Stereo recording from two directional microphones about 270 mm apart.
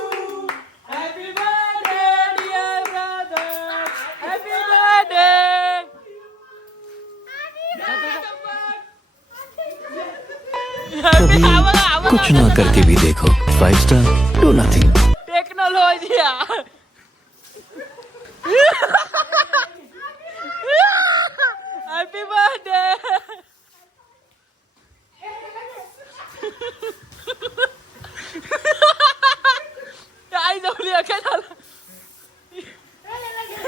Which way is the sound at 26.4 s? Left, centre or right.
Centre.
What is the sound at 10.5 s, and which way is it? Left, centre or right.
Music, centre.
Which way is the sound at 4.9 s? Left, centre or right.
Centre.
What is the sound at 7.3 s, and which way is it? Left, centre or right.
Children playing, left.